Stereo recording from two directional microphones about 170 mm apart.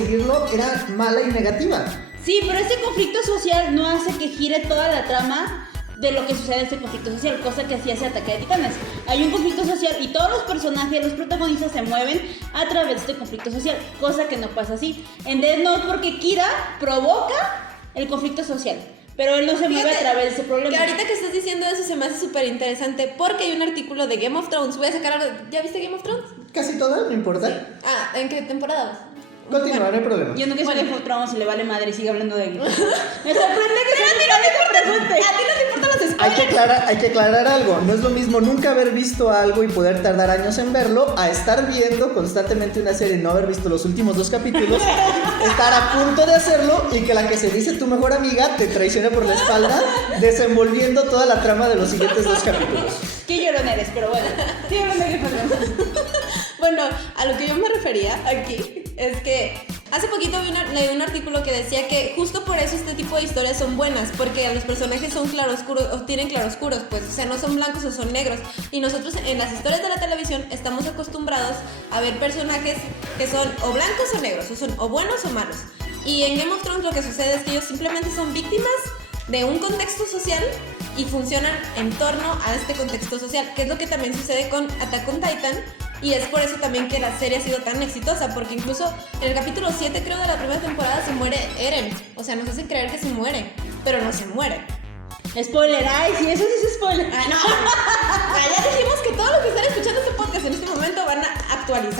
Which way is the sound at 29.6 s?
30° left (ahead or behind).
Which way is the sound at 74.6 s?
35° left (ahead or behind).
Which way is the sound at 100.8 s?
35° left (ahead or behind).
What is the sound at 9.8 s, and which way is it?
A woman's voice, 25° right (ahead or behind).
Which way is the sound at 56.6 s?
30° left (ahead or behind).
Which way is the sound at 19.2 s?
25° right (ahead or behind).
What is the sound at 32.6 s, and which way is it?
A woman's voice, 30° left (ahead or behind).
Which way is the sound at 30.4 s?
20° right (ahead or behind).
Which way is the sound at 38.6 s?
15° left (ahead or behind).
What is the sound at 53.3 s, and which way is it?
Music, 30° right (ahead or behind).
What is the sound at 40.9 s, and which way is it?
A woman's voice, 25° left (ahead or behind).